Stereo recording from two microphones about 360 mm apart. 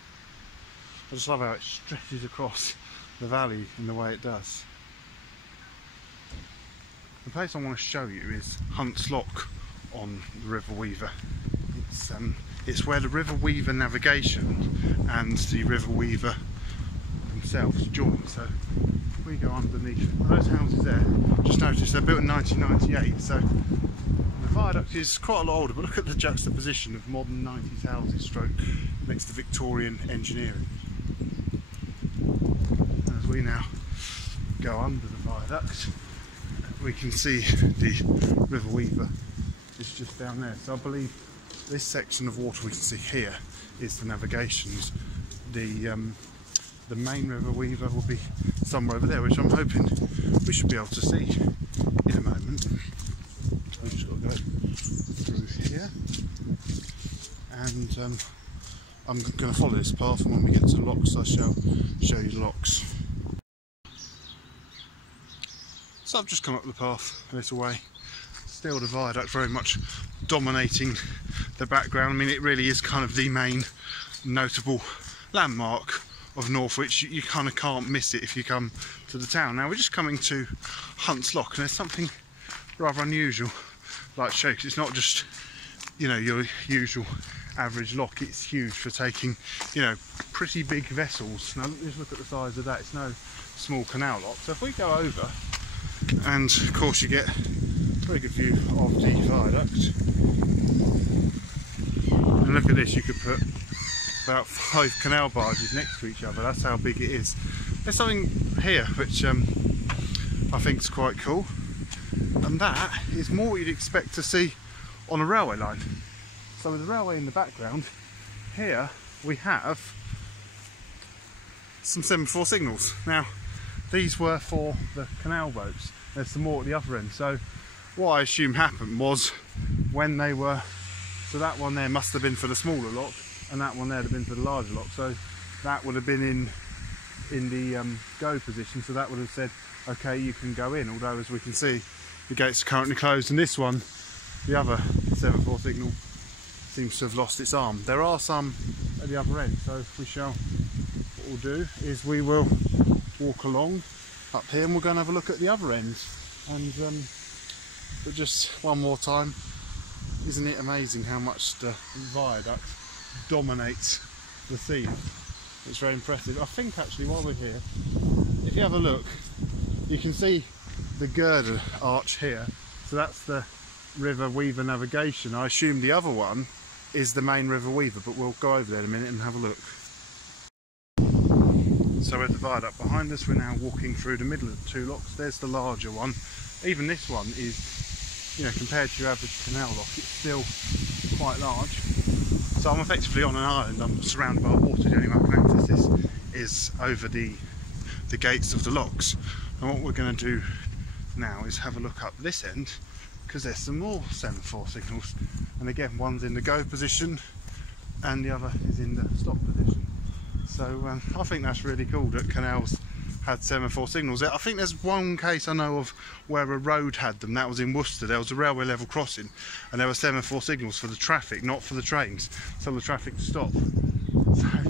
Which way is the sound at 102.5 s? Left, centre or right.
Centre.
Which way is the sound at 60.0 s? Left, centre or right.
Centre.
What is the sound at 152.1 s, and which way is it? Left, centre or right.
Speech, centre.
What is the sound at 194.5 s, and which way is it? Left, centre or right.
Speech, left.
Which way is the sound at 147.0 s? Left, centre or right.
Centre.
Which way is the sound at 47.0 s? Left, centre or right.
Centre.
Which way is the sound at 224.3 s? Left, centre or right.
Centre.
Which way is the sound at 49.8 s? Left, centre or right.
Right.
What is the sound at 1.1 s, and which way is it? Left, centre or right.
Speech, centre.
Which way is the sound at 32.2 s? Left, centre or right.
Left.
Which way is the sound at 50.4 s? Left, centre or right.
Centre.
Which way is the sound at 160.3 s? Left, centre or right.
Centre.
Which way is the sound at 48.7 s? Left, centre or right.
Centre.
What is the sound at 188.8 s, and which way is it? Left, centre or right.
Speech, centre.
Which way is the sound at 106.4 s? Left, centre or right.
Centre.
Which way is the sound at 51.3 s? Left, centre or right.
Right.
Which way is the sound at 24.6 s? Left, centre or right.
Centre.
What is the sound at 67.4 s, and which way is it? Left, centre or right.
Speech, centre.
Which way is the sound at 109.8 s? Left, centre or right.
Centre.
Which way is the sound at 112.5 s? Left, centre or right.
Centre.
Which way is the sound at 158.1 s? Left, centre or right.
Centre.